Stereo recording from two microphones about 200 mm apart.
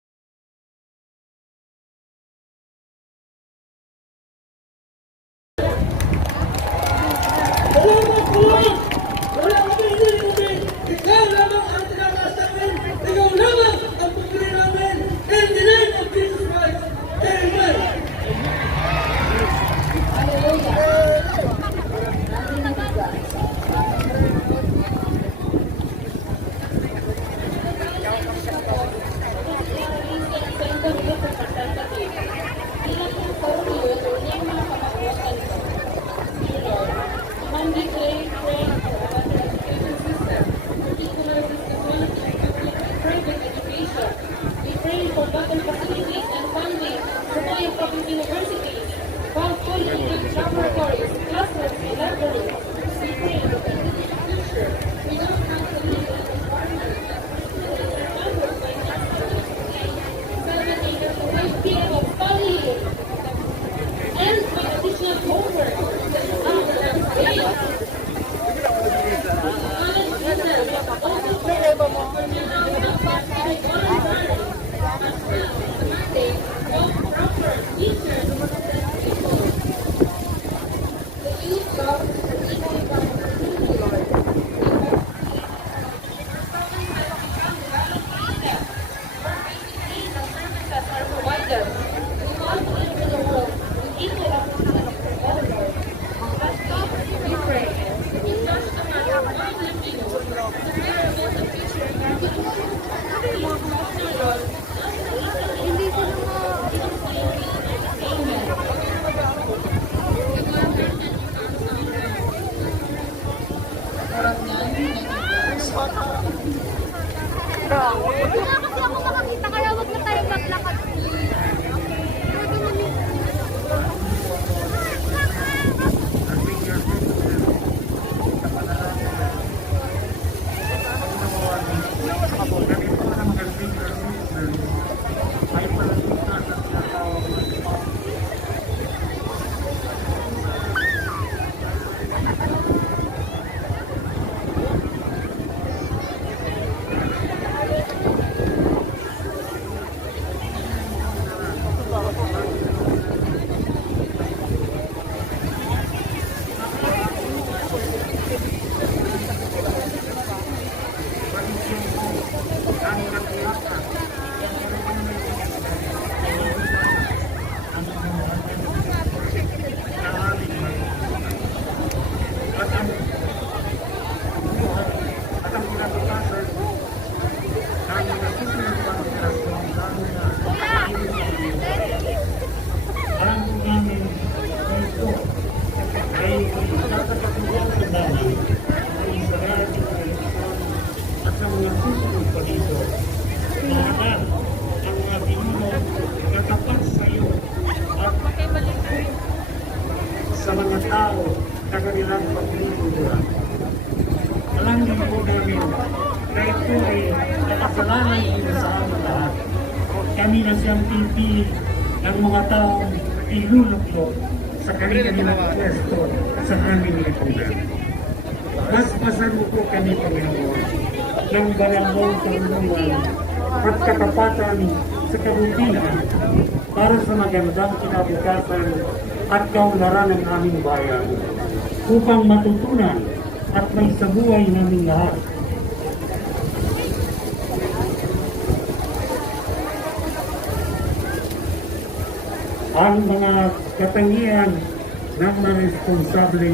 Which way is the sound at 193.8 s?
45° left (ahead or behind).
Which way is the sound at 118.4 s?
20° right (ahead or behind).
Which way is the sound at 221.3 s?
35° left (ahead or behind).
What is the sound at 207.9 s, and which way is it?
Speech, 30° left (ahead or behind).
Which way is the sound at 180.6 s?
Centre (ahead or behind).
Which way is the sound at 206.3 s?
55° left (ahead or behind).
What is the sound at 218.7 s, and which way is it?
Speech, 55° left (ahead or behind).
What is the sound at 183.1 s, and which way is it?
Children playing, 35° left (ahead or behind).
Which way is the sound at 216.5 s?
60° left (ahead or behind).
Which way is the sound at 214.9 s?
50° right (ahead or behind).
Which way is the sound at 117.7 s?
10° right (ahead or behind).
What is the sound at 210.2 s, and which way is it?
A man's voice, 35° left (ahead or behind).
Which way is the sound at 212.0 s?
25° left (ahead or behind).